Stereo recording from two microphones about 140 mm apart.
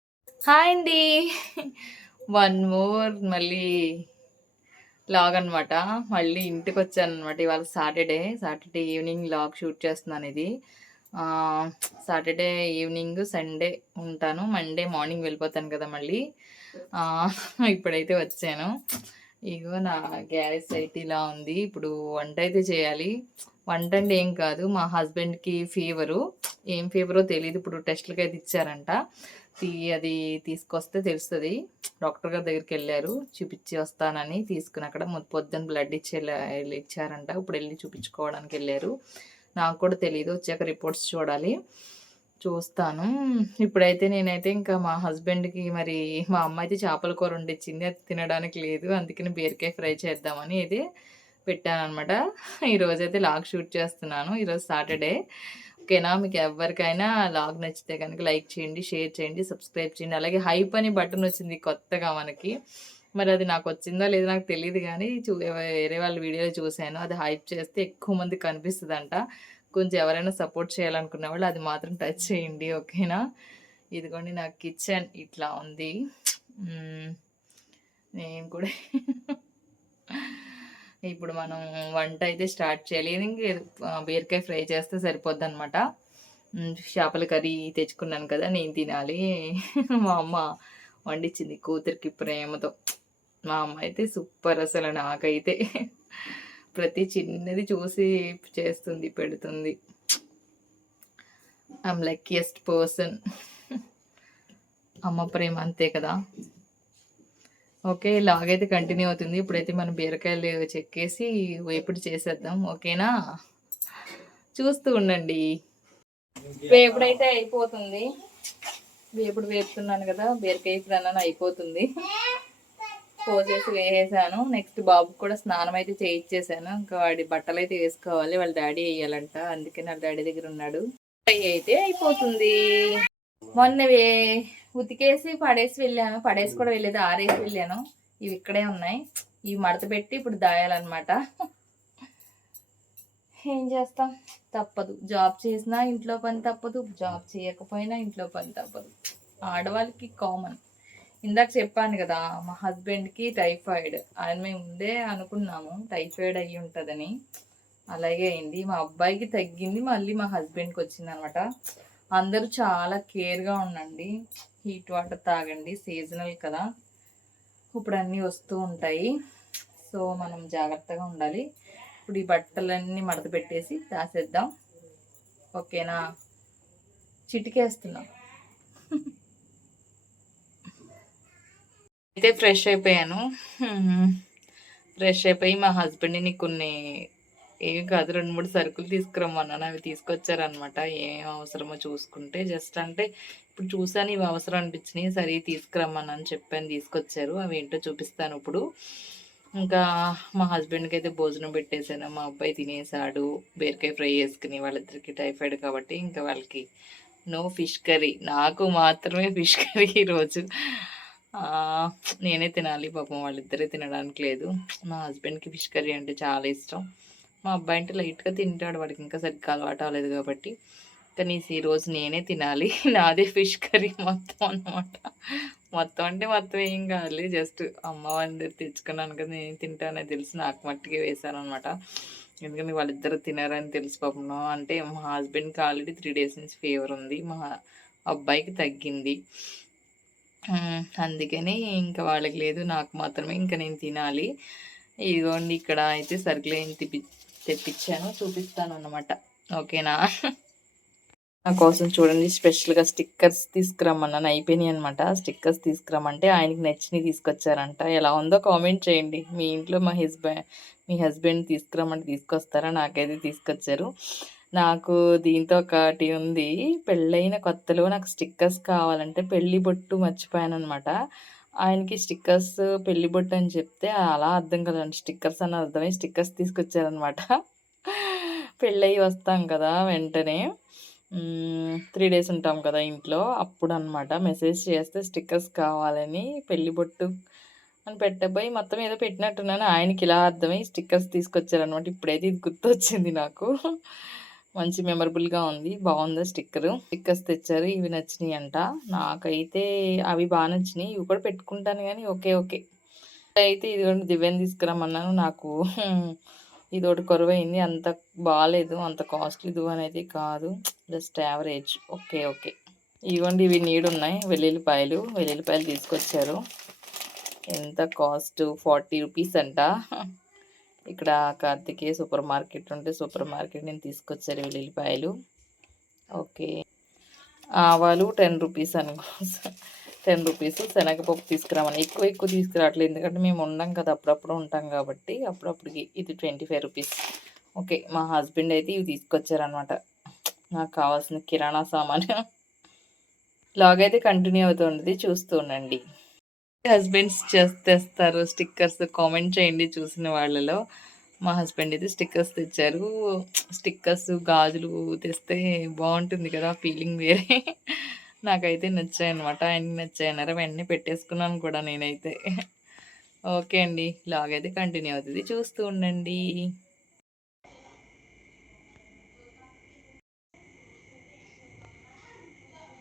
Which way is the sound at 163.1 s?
10° right (ahead or behind).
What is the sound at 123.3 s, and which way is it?
A child's voice, 15° right (ahead or behind).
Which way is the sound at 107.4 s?
10° left (ahead or behind).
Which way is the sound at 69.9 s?
5° left (ahead or behind).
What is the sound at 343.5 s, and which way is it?
Speech, 10° right (ahead or behind).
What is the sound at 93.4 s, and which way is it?
Speech, 10° left (ahead or behind).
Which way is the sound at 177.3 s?
20° right (ahead or behind).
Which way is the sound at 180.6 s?
20° right (ahead or behind).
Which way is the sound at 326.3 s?
15° right (ahead or behind).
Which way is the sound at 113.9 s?
5° left (ahead or behind).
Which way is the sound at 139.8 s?
10° right (ahead or behind).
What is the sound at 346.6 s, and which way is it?
Speech, 10° right (ahead or behind).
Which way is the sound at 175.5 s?
10° right (ahead or behind).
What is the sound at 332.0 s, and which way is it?
Speech, 10° right (ahead or behind).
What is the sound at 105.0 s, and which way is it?
Speech, 10° left (ahead or behind).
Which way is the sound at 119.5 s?
5° right (ahead or behind).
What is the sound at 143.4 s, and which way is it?
Speech, 5° right (ahead or behind).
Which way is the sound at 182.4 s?
10° right (ahead or behind).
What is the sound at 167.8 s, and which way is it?
Speech, 15° right (ahead or behind).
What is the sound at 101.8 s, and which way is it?
Speech, 10° left (ahead or behind).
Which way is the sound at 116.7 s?
5° right (ahead or behind).